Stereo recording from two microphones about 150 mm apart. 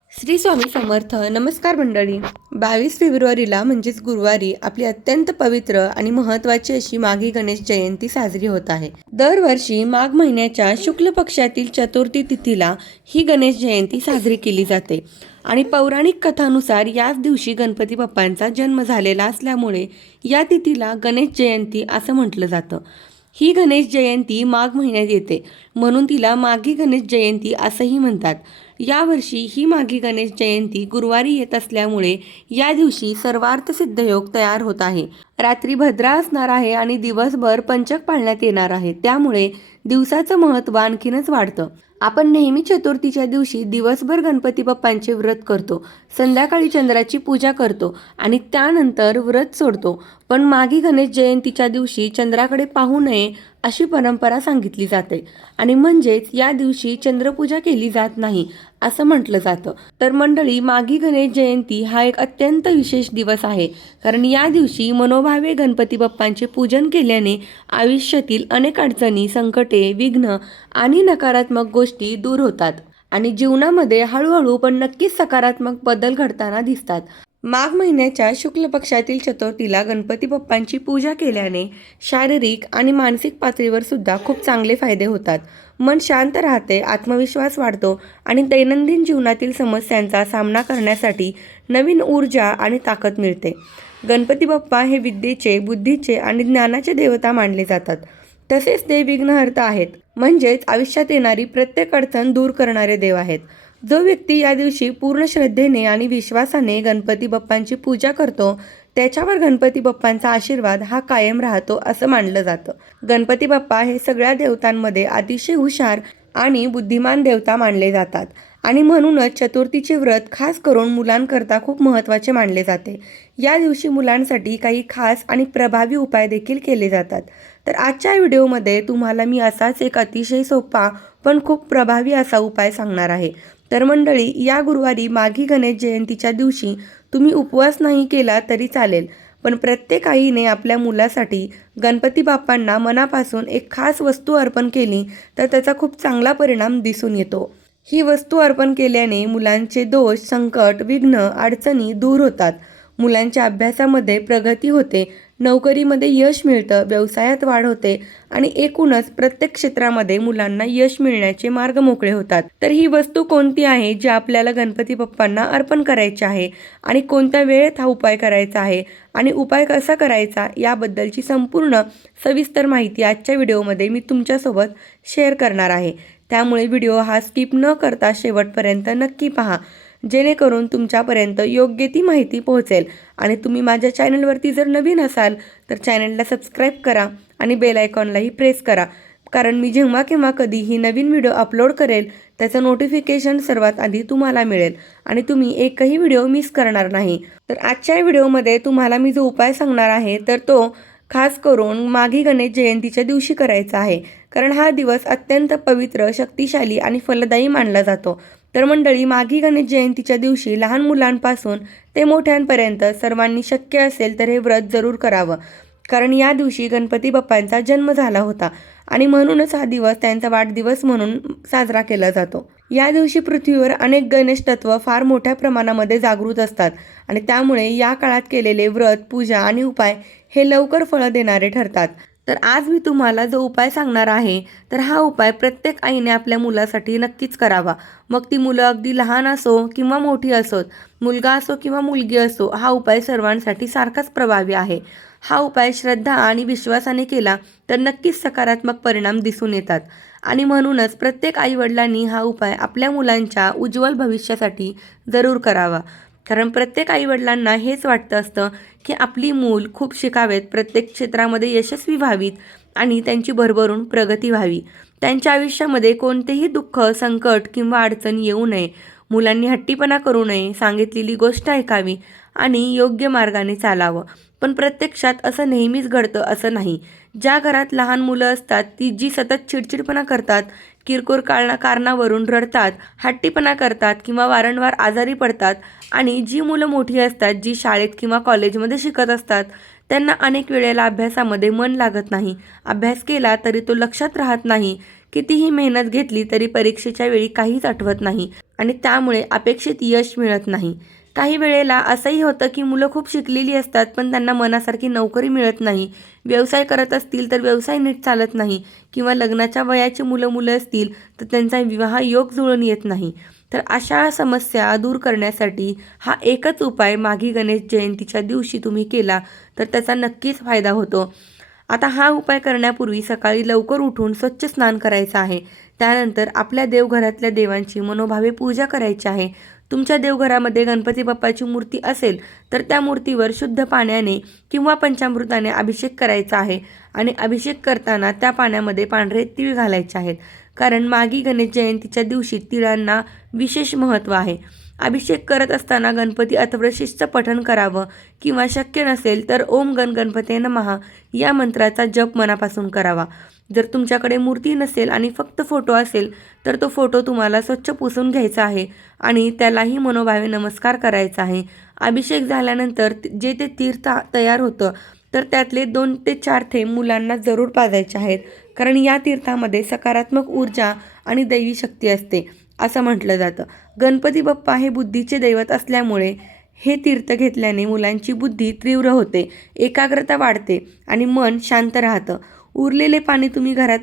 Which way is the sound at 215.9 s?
20° right (ahead or behind).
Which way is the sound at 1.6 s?
20° right (ahead or behind).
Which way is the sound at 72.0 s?
30° right (ahead or behind).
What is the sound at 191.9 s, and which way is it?
A woman's voice, 20° right (ahead or behind).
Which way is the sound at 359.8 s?
15° right (ahead or behind).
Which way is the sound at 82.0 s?
30° right (ahead or behind).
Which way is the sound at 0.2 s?
40° right (ahead or behind).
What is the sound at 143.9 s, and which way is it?
Speech, 20° right (ahead or behind).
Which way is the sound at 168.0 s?
15° right (ahead or behind).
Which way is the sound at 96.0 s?
20° right (ahead or behind).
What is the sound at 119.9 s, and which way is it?
A woman's voice, 25° right (ahead or behind).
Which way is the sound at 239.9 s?
15° right (ahead or behind).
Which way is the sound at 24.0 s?
45° right (ahead or behind).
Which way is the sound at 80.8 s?
15° left (ahead or behind).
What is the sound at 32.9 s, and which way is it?
Speech, 30° right (ahead or behind).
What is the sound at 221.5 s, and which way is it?
A woman's voice, 25° right (ahead or behind).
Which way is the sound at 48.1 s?
30° right (ahead or behind).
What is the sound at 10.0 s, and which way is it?
Speech, 40° right (ahead or behind).